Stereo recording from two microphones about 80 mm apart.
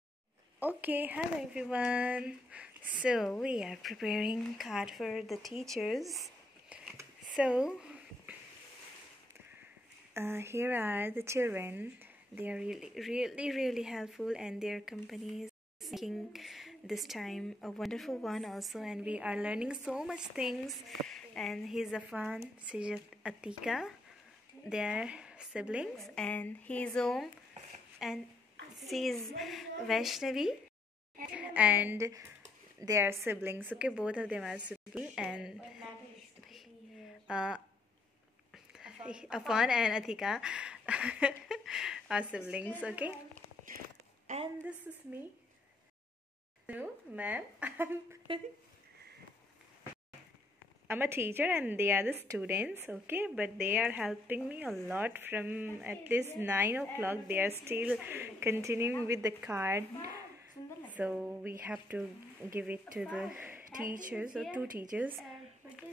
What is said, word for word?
Okay, hello everyone. So we are preparing card for the teachers. So uh, here are the children. They are really, really, really helpful, and their company is making this time a wonderful one also. And we are learning so much things. And he's Afan, Sijat, Atika, their siblings, and he's Om, and she's Vaishnavi, and they are siblings. Okay, both of them are siblings, and uh, Afan and Atika are siblings. Okay, and this is me. No, ma'am. I'm a teacher and they are the students, okay, but they are helping me a lot. From at least nine o'clock they are still continuing with the card, so we have to give it to the teachers or two teachers.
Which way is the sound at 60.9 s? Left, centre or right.
Centre.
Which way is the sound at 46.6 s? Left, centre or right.
Centre.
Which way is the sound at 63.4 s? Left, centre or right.
Right.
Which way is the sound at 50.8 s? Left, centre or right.
Right.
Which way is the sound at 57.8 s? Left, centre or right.
Centre.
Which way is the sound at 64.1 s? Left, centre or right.
Centre.